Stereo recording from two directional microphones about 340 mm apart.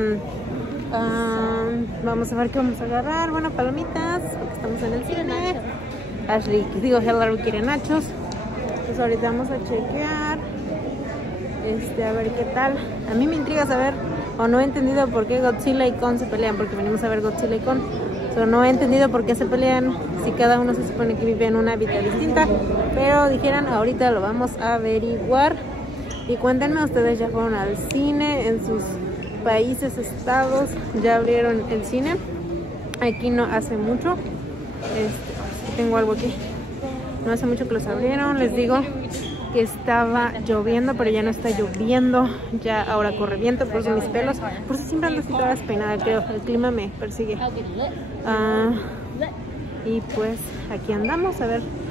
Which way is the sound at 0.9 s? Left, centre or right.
Centre.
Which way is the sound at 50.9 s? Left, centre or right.
Centre.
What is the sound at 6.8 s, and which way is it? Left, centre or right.
A woman's voice, centre.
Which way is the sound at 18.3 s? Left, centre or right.
Centre.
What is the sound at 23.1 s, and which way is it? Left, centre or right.
A woman's voice, centre.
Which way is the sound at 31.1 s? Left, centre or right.
Centre.